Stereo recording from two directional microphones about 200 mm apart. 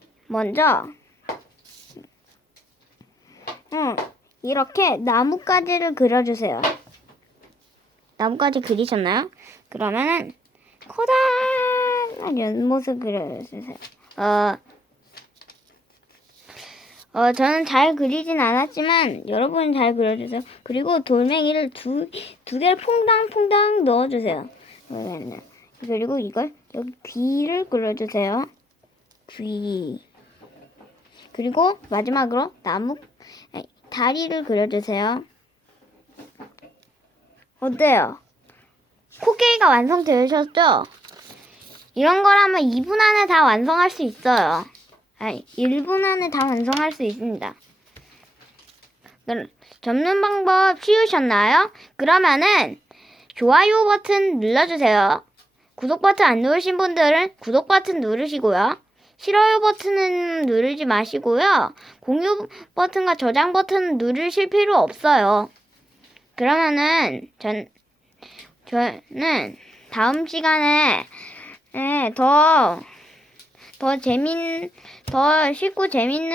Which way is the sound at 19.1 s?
30° left (ahead or behind).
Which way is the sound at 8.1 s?
20° right (ahead or behind).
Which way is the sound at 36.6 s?
15° left (ahead or behind).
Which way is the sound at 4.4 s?
15° left (ahead or behind).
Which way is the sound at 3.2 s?
15° left (ahead or behind).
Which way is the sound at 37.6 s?
10° left (ahead or behind).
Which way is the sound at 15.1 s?
50° left (ahead or behind).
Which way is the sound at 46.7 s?
Centre (ahead or behind).